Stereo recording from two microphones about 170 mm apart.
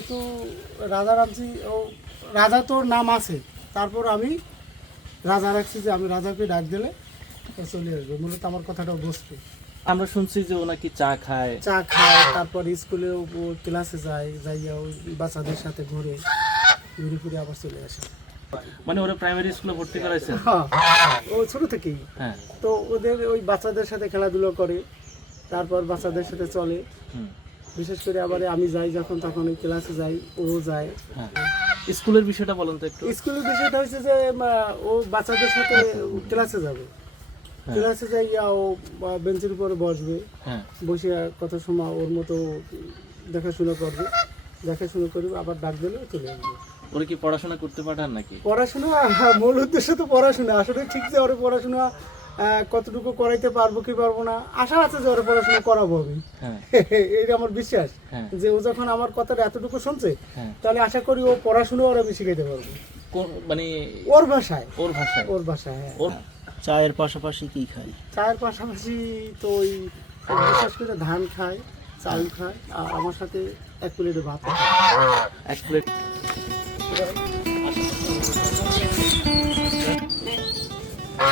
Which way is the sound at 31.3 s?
Centre (ahead or behind).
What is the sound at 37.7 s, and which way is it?
Speech, 20° right (ahead or behind).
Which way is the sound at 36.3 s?
15° right (ahead or behind).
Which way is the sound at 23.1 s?
20° right (ahead or behind).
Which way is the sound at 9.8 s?
20° right (ahead or behind).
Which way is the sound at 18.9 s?
25° right (ahead or behind).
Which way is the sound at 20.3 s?
15° right (ahead or behind).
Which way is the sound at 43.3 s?
15° right (ahead or behind).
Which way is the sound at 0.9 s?
25° right (ahead or behind).